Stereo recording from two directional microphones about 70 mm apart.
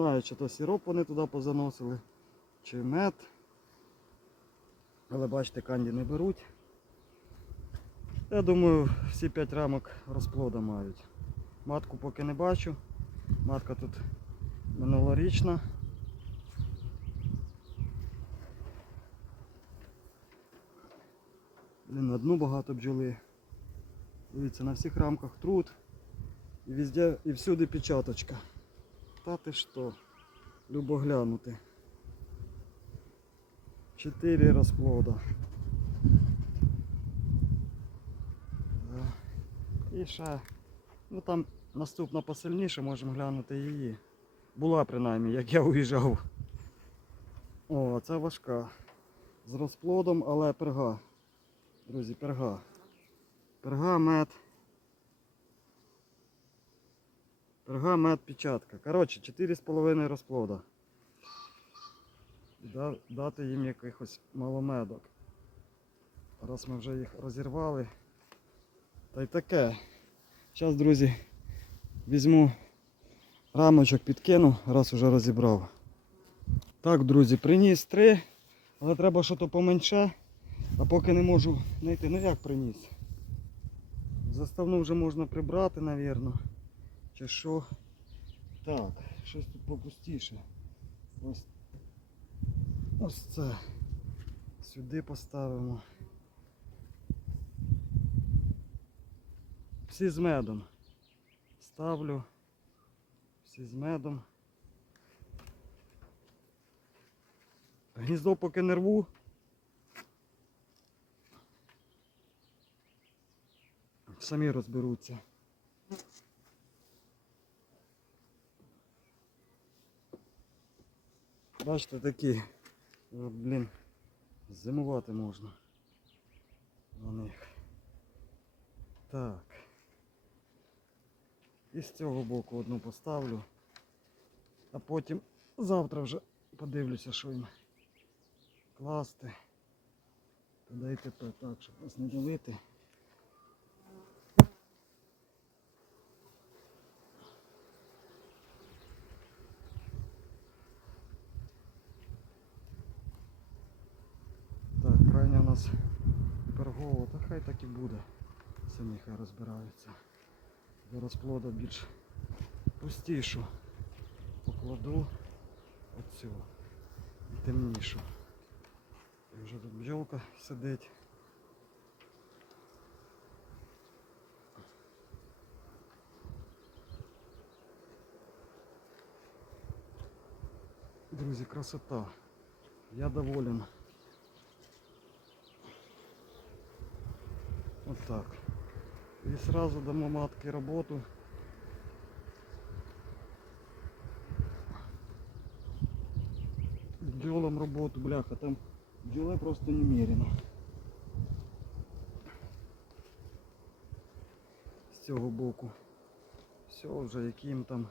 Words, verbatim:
Не знаю, чи то сироп вони туди позаносили, чи мед. Але бачите, канді не беруть. Я думаю, всі п'ять рамок розплода мають. Матку поки не бачу. Матка тут минулорічна. Блін, на дну багато бджоли. Дивіться, на всіх рамках труд. І везде, і всюди печаточка. Та ти що? Любо глянути. Чотири розплода. І ще, ну там наступна посильніше, можемо глянути її. Була принаймні, як я уїжджав. О, це важка. З розплодом, але перга. Друзі, перга. Перга, мед. Перга, мед, печатка. Коротше, чотири з половиною розплода. Дати їм якихось маломедок. Раз ми вже їх розірвали. Та й таке. Зараз, друзі, візьму рамочок, підкину, раз уже розібрав. Так, друзі, приніс три, але треба щось поменше, а поки не можу знайти. Ну як приніс? Заставну вже можна прибрати, мабуть. Чи що? Так, щось тут попустіше. Ось, ось це. Сюди поставимо. Всі з медом. Ставлю. Всі з медом. Гніздо поки не рву. Самі розберуться. Бачите, такі, блін, зимувати можна на них. Так. І з цього боку одну поставлю, а потім завтра вже подивлюся, що їм класти. Тоді і тепер так, щоб нас не ділити. Так, крайня у нас пергова, та хай так і буде. Самі хай розбираються. До розплоду більш пустішу покладу оцю і темнішу. І вже тут бджолка сидить. Друзі, красота. Я доволен. Вот так. И сразу дамо матке работу. Бджолам работу, бляха, там бджоли просто немерено. З цього боку. Все вже, які їм там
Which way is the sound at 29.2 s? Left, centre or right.
Left.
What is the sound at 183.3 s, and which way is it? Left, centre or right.
Speech, left.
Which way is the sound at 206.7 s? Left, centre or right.
Centre.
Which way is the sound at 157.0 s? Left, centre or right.
Centre.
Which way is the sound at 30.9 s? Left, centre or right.
Left.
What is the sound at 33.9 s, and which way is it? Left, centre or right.
Speech, left.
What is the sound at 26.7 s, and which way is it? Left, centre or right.
Speech, left.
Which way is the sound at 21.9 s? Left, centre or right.
Left.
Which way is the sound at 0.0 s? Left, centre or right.
Left.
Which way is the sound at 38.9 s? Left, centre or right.
Centre.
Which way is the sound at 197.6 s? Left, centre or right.
Left.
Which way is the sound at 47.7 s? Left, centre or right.
Centre.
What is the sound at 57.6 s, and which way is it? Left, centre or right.
Speech, left.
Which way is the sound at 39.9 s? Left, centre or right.
Centre.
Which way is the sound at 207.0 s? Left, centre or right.
Centre.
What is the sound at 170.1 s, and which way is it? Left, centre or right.
Speech, centre.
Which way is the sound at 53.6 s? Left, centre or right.
Left.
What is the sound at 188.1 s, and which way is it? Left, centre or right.
Speech, centre.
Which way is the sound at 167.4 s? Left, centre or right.
Centre.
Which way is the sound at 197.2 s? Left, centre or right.
Left.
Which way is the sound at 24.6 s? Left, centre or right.
Left.